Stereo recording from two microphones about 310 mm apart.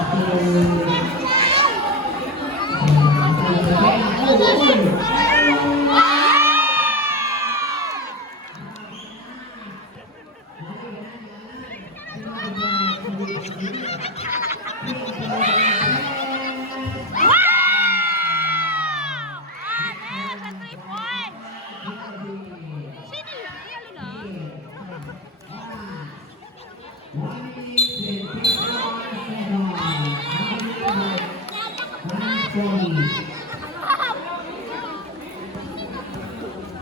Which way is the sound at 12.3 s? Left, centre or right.
Centre.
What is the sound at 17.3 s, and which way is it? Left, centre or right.
Children shouting, centre.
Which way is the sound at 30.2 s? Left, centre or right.
Centre.